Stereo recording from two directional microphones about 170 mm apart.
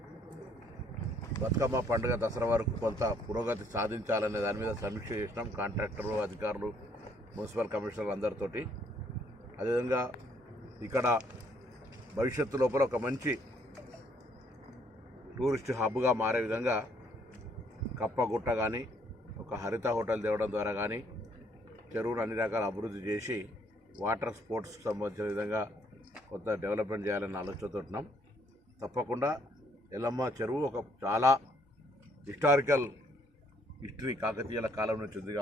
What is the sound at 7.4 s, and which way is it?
A man's voice, 10° right (ahead or behind).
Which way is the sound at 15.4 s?
Centre (ahead or behind).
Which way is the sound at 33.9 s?
20° right (ahead or behind).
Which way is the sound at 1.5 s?
20° right (ahead or behind).